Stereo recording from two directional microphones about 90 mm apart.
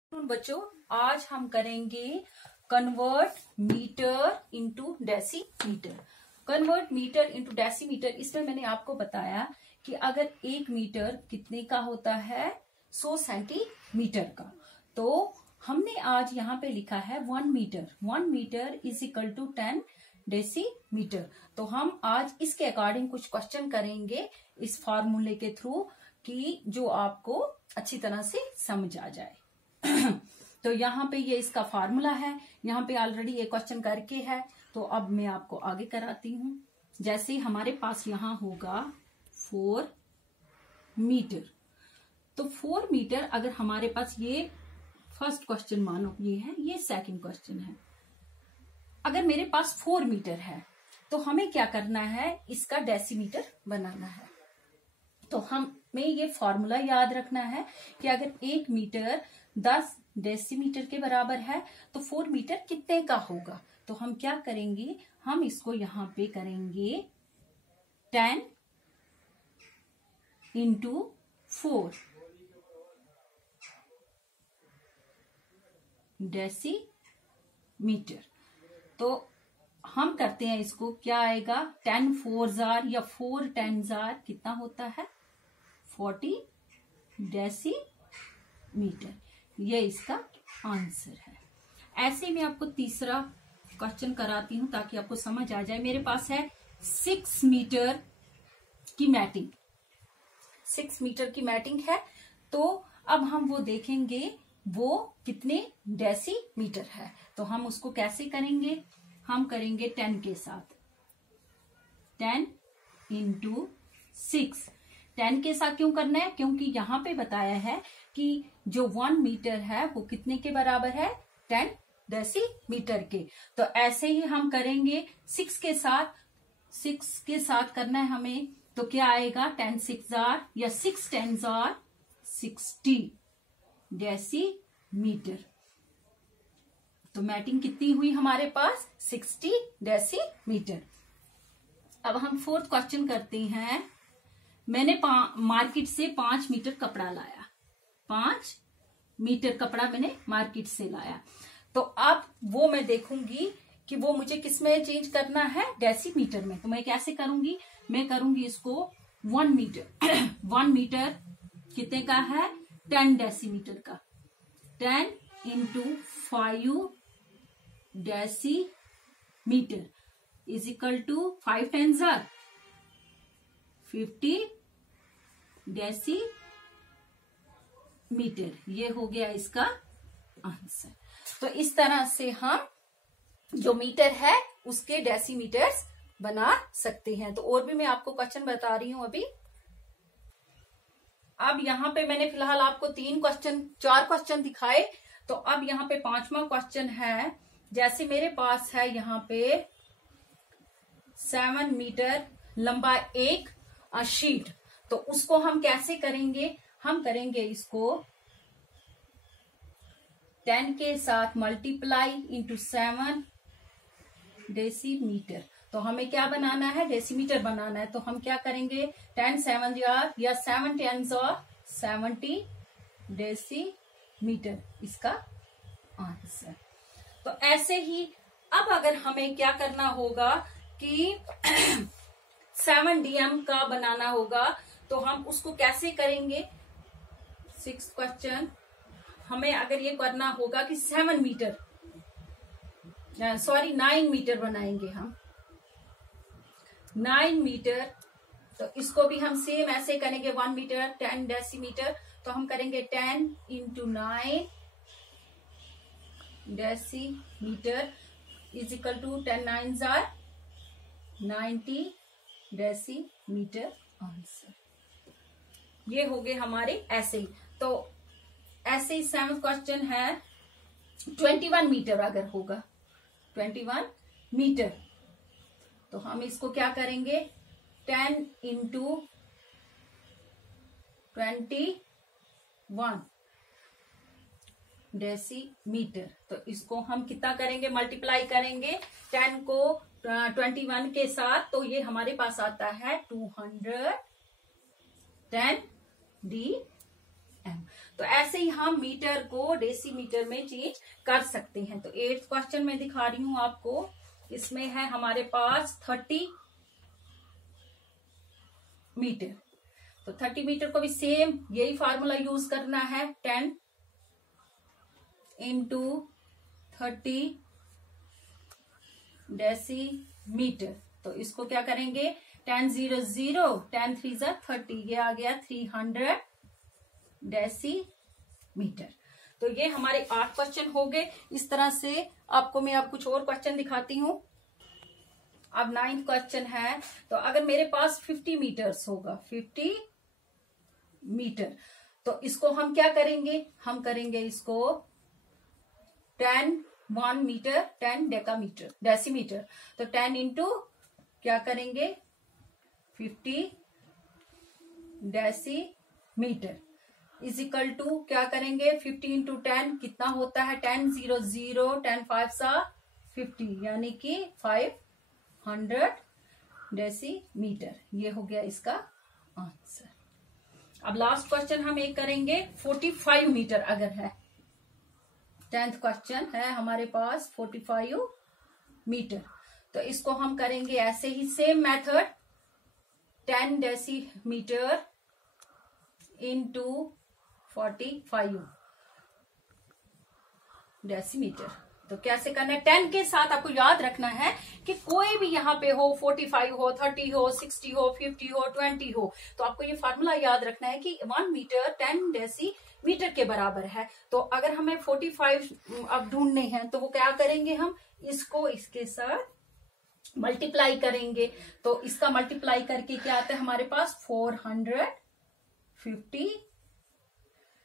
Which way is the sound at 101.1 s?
25° left (ahead or behind).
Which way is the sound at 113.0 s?
Centre (ahead or behind).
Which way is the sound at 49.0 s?
10° left (ahead or behind).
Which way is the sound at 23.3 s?
15° left (ahead or behind).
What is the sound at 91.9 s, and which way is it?
Speech, centre (ahead or behind).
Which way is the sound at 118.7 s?
15° left (ahead or behind).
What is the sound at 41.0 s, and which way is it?
A woman's voice, 15° left (ahead or behind).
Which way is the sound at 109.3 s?
5° left (ahead or behind).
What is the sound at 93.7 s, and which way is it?
Speech, centre (ahead or behind).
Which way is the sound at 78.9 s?
5° left (ahead or behind).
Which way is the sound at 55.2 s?
15° left (ahead or behind).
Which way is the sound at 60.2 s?
15° left (ahead or behind).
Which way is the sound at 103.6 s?
5° left (ahead or behind).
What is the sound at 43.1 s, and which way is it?
A woman's voice, 15° left (ahead or behind).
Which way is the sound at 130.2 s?
Centre (ahead or behind).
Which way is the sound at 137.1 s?
Centre (ahead or behind).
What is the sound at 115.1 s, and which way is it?
Speech, 5° left (ahead or behind).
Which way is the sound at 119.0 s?
5° left (ahead or behind).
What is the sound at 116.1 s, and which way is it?
A woman's voice, 15° left (ahead or behind).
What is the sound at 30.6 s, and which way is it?
A woman's voice, 15° left (ahead or behind).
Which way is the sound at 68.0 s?
5° left (ahead or behind).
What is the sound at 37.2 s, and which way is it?
Speech, 5° left (ahead or behind).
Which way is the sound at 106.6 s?
15° left (ahead or behind).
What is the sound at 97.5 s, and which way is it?
Speech, centre (ahead or behind).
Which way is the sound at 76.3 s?
5° left (ahead or behind).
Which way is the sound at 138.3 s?
15° left (ahead or behind).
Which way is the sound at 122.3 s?
10° left (ahead or behind).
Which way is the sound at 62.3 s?
10° left (ahead or behind).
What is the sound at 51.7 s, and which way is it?
A woman's voice, 5° left (ahead or behind).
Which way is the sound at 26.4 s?
20° left (ahead or behind).